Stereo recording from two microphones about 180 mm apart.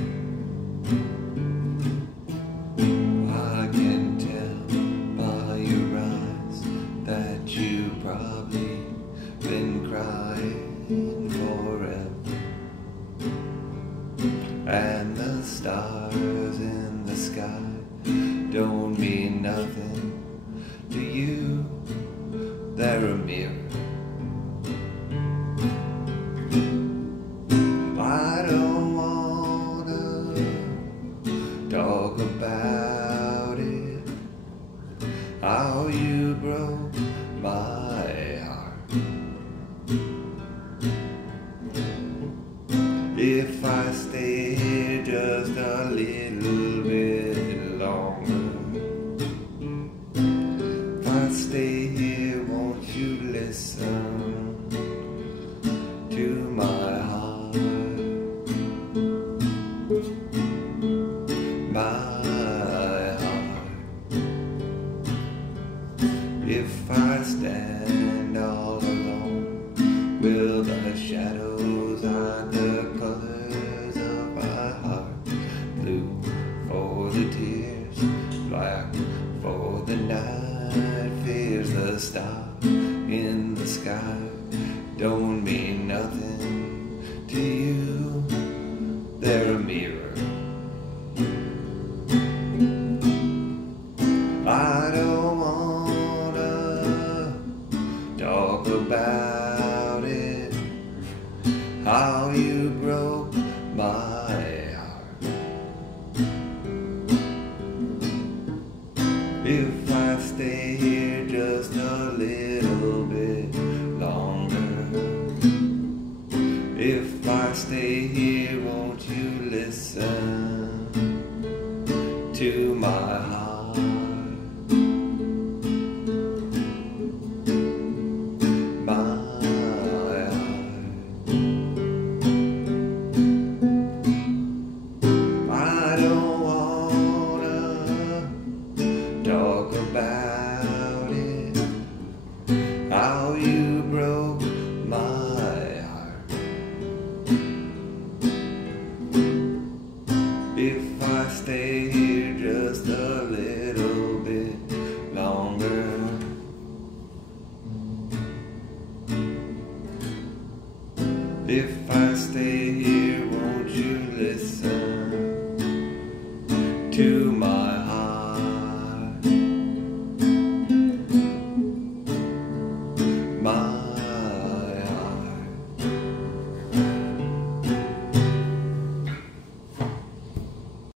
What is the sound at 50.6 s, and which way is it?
Music, 50° left (ahead or behind).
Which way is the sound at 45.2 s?
45° left (ahead or behind).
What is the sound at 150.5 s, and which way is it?
Music, 45° left (ahead or behind).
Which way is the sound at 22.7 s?
45° left (ahead or behind).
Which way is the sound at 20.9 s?
45° left (ahead or behind).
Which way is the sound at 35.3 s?
50° left (ahead or behind).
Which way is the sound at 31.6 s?
50° left (ahead or behind).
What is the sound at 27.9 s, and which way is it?
Music, 50° left (ahead or behind).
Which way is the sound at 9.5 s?
50° left (ahead or behind).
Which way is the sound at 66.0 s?
50° left (ahead or behind).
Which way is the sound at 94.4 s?
50° left (ahead or behind).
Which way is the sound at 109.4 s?
50° left (ahead or behind).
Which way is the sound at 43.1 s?
50° left (ahead or behind).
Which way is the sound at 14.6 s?
50° left (ahead or behind).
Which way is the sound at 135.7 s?
50° left (ahead or behind).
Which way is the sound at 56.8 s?
50° left (ahead or behind).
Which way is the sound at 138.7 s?
50° left (ahead or behind).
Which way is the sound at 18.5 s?
45° left (ahead or behind).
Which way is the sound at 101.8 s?
50° left (ahead or behind).